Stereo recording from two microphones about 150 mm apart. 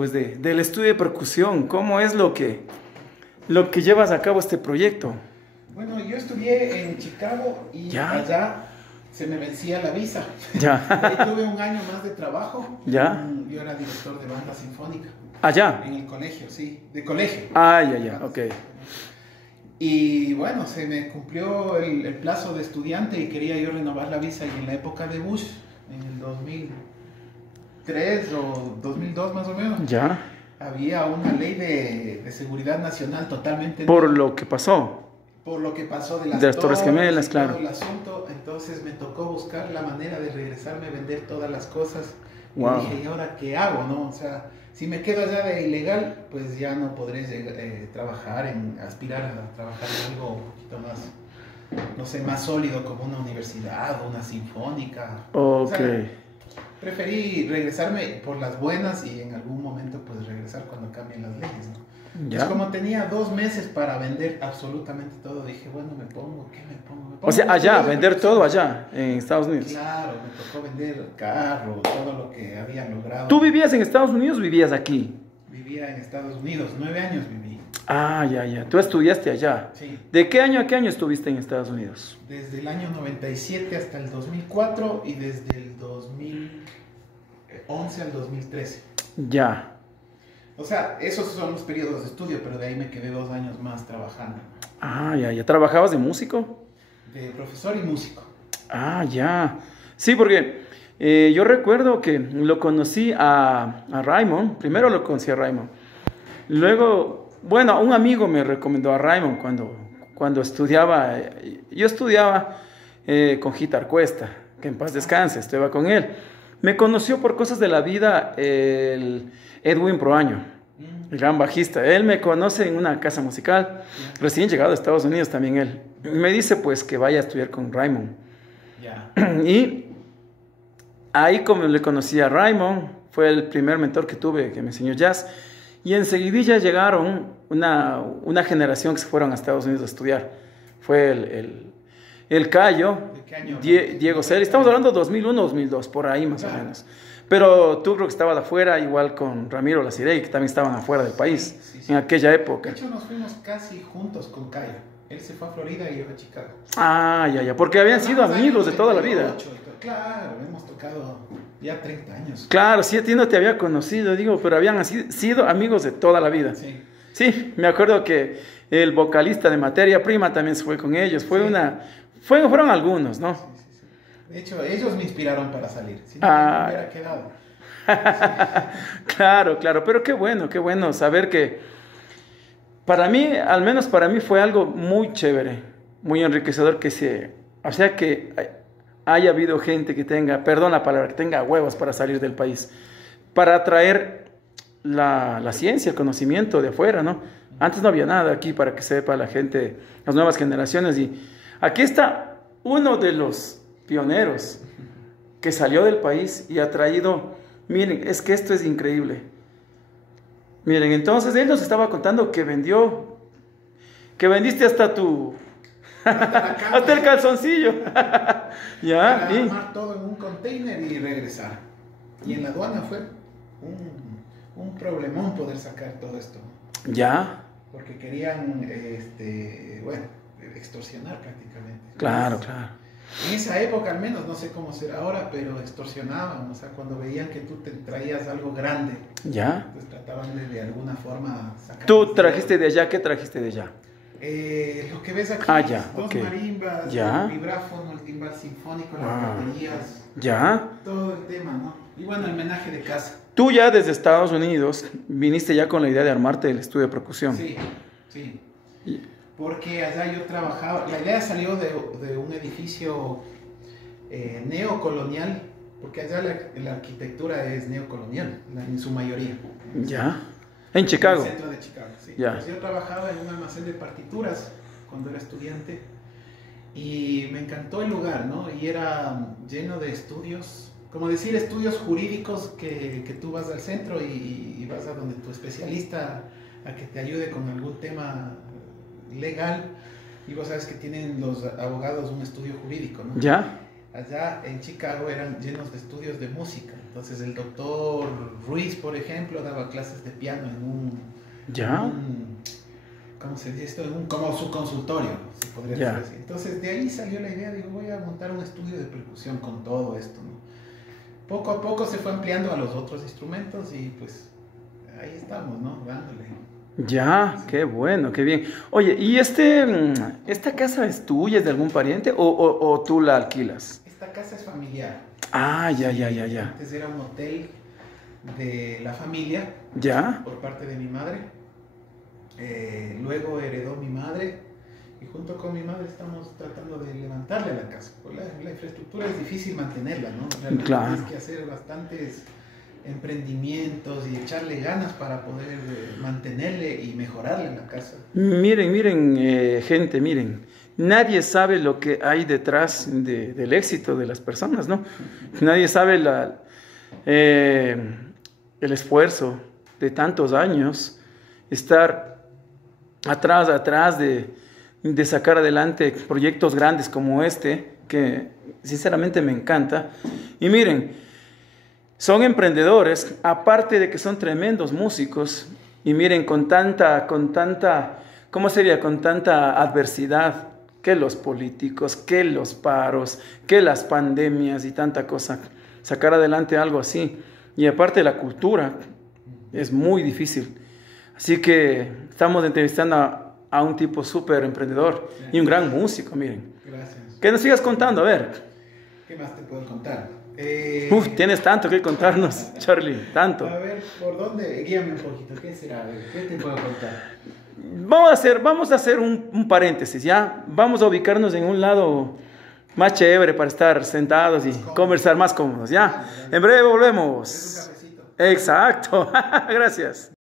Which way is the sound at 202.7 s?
25° left (ahead or behind).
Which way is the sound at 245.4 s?
Centre (ahead or behind).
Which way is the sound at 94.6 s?
10° right (ahead or behind).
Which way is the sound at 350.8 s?
5° right (ahead or behind).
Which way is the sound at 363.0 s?
5° right (ahead or behind).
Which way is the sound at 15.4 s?
10° right (ahead or behind).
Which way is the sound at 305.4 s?
10° right (ahead or behind).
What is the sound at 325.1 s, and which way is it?
Speech, 5° left (ahead or behind).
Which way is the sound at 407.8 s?
5° right (ahead or behind).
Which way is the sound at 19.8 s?
30° right (ahead or behind).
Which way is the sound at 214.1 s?
5° left (ahead or behind).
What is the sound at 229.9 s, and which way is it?
Speech, 35° right (ahead or behind).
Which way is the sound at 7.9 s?
10° right (ahead or behind).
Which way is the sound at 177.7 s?
5° right (ahead or behind).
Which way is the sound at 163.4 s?
5° right (ahead or behind).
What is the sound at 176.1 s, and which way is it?
A man's voice, 5° right (ahead or behind).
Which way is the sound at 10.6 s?
10° right (ahead or behind).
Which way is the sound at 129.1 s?
5° right (ahead or behind).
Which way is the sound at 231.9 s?
Centre (ahead or behind).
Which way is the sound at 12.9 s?
15° right (ahead or behind).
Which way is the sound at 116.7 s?
10° right (ahead or behind).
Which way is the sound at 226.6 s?
Centre (ahead or behind).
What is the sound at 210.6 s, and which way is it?
Speech, 25° left (ahead or behind).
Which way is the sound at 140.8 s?
Centre (ahead or behind).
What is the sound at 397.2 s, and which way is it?
Speech, 5° left (ahead or behind).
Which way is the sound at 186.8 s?
5° right (ahead or behind).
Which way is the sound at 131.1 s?
5° right (ahead or behind).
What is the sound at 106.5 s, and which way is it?
Speech, 10° right (ahead or behind).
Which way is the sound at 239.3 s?
Centre (ahead or behind).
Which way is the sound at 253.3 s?
5° left (ahead or behind).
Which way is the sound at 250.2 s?
10° left (ahead or behind).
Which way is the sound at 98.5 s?
10° right (ahead or behind).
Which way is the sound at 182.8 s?
Centre (ahead or behind).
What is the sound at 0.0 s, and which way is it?
A man's voice, 10° left (ahead or behind).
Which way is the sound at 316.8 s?
10° right (ahead or behind).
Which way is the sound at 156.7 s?
5° left (ahead or behind).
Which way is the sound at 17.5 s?
10° right (ahead or behind).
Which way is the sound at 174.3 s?
40° right (ahead or behind).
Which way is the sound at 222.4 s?
30° right (ahead or behind).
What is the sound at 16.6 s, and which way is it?
Speech, 30° right (ahead or behind).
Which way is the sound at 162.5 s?
Centre (ahead or behind).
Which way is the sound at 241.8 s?
5° right (ahead or behind).